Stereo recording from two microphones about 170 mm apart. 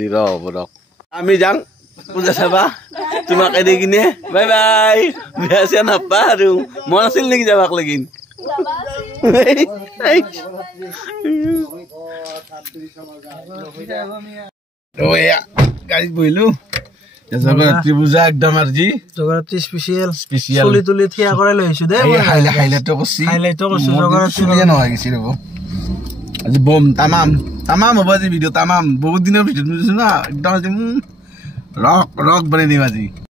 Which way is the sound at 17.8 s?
30° right (ahead or behind).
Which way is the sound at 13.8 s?
65° right (ahead or behind).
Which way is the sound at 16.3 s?
5° left (ahead or behind).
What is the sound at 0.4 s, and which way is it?
Speech, 5° right (ahead or behind).